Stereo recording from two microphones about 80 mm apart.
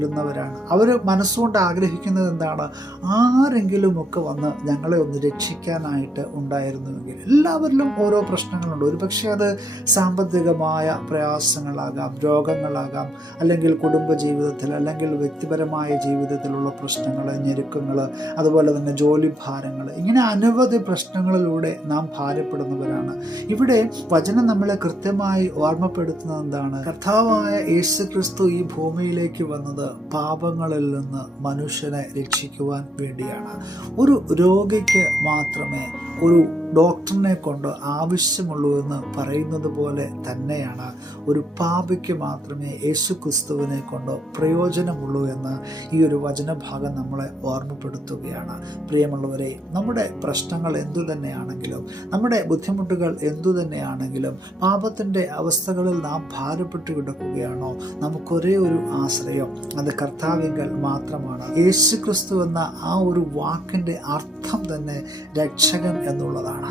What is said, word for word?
ാണ് അവർ മനസ്സുകൊണ്ട് ആഗ്രഹിക്കുന്നത് എന്താണ്? ആരെങ്കിലുമൊക്കെ വന്ന് ഞങ്ങളെ ഒന്ന് രക്ഷിക്കാനായിട്ട് ഉണ്ടായിരുന്നുവെങ്കിൽ. എല്ലാവരിലും ഓരോ പ്രശ്നങ്ങളുണ്ട്. ഒരു പക്ഷേ അത് സാമ്പത്തികമായ പ്രയാസങ്ങളാകാം, രോഗങ്ങളാകാം, അല്ലെങ്കിൽ കുടുംബജീവിതത്തിൽ അല്ലെങ്കിൽ വ്യക്തിപരമായ ജീവിതത്തിലുള്ള പ്രശ്നങ്ങൾ, ഞെരുക്കങ്ങൾ, അതുപോലെ തന്നെ ജോലിഭാരങ്ങൾ, ഇങ്ങനെ അനവധി പ്രശ്നങ്ങളിലൂടെ നാം ഭാരപ്പെടുന്നവരാണ്. ഇവിടെ വചനം നമ്മളെ കൃത്യമായി ഓർമ്മപ്പെടുത്തുന്നത് എന്താണ്? കർത്താവായ യേശു ക്രിസ്തു ഈ ഭൂമിയിലേക്ക് വന്നത് പാപങ്ങളിൽ നിന്ന് മനുഷ്യനെ രക്ഷിക്കുവാൻ വേണ്ടിയാണ്. ഒരു രോഗിക്ക് മാത്രമേ ഒരു ഡോക്ടറിനെ കൊണ്ട് ആവശ്യമുള്ളൂ എന്ന് പറയുന്നത് പോലെ തന്നെയാണ് ഒരു പാപിക്ക് മാത്രമേ യേശു ക്രിസ്തുവിനെ കൊണ്ട് പ്രയോജനമുള്ളൂ എന്ന് ഈ ഒരു വചനഭാഗം നമ്മളെ ഓർമ്മപ്പെടുത്തുകയാണ്. പ്രിയമുള്ളവരെ, നമ്മുടെ പ്രശ്നങ്ങൾ എന്തു തന്നെയാണെങ്കിലും, നമ്മുടെ ബുദ്ധിമുട്ടുകൾ എന്തു തന്നെയാണെങ്കിലും, പാപത്തിൻ്റെ അവസ്ഥകളിൽ നാം ഭാരപ്പെട്ടു കിടക്കുകയാണോ, നമുക്കൊരേ ഒരു ആശ്രയം, അത് കർത്താവിങ്കൽ മാത്രമാണ്. യേശു ക്രിസ്തു എന്ന ആ ഒരു വാക്കിൻ്റെ അർത്ഥം തന്നെ രക്ഷകൻ എന്നുള്ളതാണ്.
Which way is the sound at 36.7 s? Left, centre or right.
Right.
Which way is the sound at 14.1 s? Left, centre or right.
Right.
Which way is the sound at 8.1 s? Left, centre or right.
Right.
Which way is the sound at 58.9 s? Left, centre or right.
Right.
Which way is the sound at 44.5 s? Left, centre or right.
Right.